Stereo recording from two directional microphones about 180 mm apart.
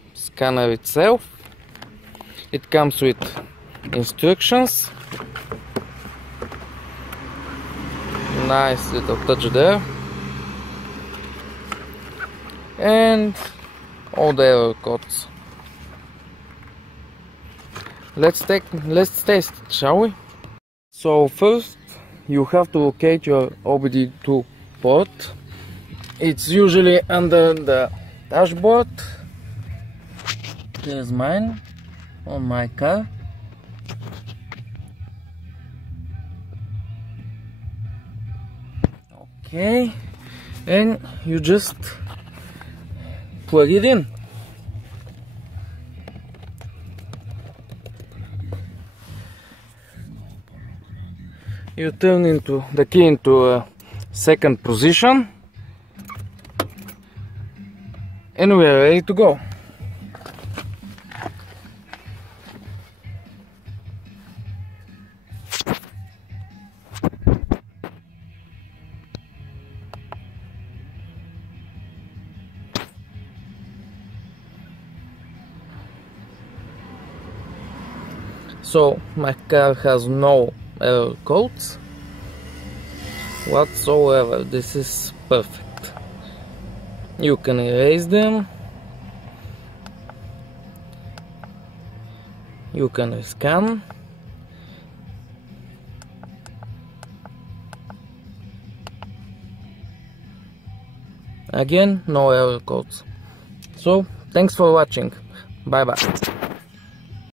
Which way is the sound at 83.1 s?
45° right (ahead or behind).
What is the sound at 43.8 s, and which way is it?
Speech, 35° right (ahead or behind).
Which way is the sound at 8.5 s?
5° right (ahead or behind).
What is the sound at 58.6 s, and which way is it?
Speech, 10° left (ahead or behind).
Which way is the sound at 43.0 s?
25° right (ahead or behind).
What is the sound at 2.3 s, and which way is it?
Speech, 10° right (ahead or behind).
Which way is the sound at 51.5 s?
5° left (ahead or behind).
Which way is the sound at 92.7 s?
30° right (ahead or behind).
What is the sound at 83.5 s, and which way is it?
Speech, 30° right (ahead or behind).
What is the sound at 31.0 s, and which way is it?
Speech, 25° right (ahead or behind).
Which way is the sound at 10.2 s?
35° right (ahead or behind).